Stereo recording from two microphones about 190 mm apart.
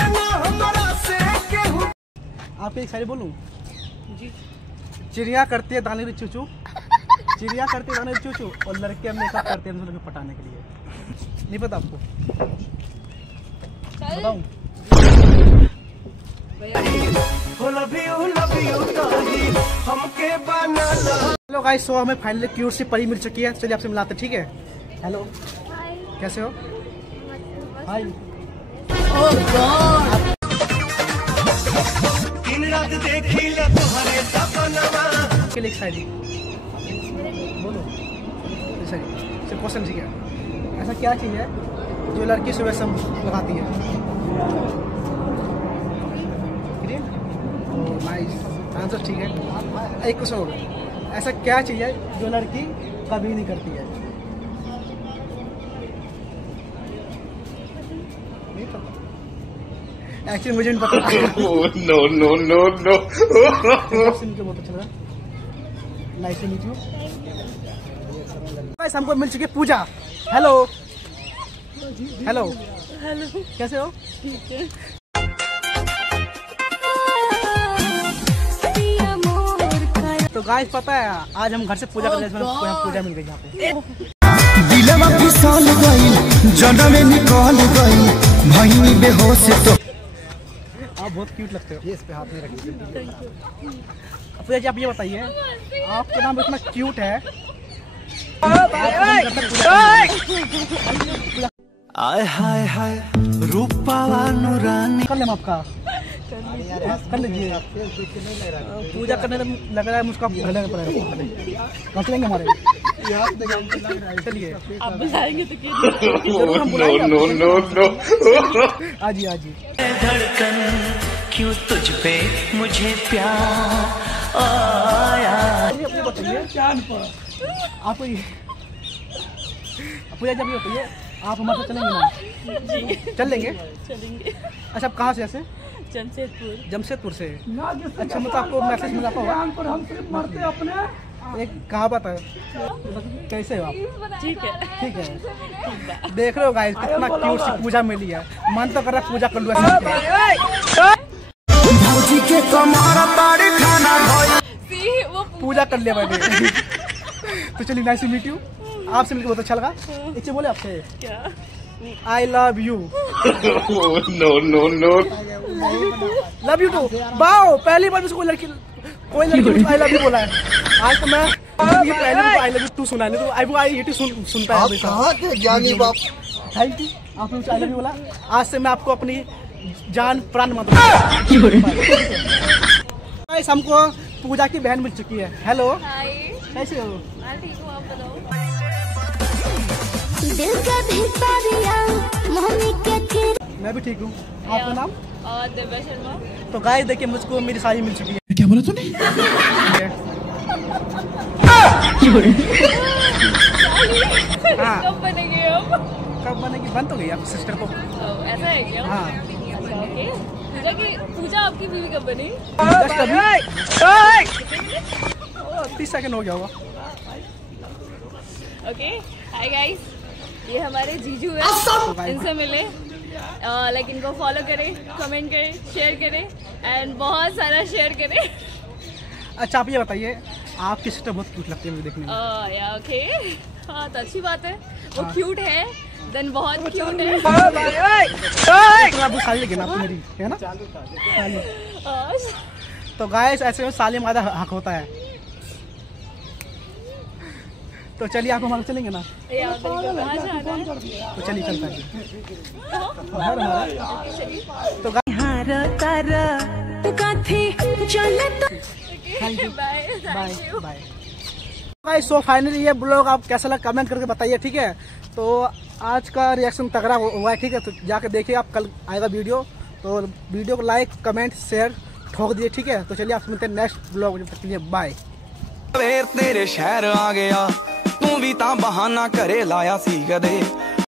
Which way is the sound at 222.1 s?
25° right (ahead or behind).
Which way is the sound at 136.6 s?
Centre (ahead or behind).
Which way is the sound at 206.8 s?
Centre (ahead or behind).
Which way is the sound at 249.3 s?
30° right (ahead or behind).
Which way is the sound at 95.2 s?
55° left (ahead or behind).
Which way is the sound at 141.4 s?
Centre (ahead or behind).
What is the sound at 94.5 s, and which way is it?
Speech, centre (ahead or behind).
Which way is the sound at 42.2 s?
5° left (ahead or behind).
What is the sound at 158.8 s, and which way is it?
Speech, 5° right (ahead or behind).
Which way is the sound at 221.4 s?
Centre (ahead or behind).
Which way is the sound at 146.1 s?
5° right (ahead or behind).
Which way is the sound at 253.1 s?
5° right (ahead or behind).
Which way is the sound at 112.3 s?
Centre (ahead or behind).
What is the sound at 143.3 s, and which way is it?
Speech, 5° right (ahead or behind).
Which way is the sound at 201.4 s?
Centre (ahead or behind).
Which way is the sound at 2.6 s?
Centre (ahead or behind).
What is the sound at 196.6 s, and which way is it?
Speech, centre (ahead or behind).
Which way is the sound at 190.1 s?
Centre (ahead or behind).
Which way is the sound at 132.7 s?
20° right (ahead or behind).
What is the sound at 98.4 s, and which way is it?
Speech, centre (ahead or behind).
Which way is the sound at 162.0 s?
Centre (ahead or behind).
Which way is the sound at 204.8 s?
25° right (ahead or behind).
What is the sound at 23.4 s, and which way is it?
Speech, 10° left (ahead or behind).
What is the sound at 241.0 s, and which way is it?
Speech, 25° right (ahead or behind).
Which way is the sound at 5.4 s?
Centre (ahead or behind).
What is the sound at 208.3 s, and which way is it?
Speech, 25° right (ahead or behind).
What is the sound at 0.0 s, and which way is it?
Music, centre (ahead or behind).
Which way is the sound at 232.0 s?
30° right (ahead or behind).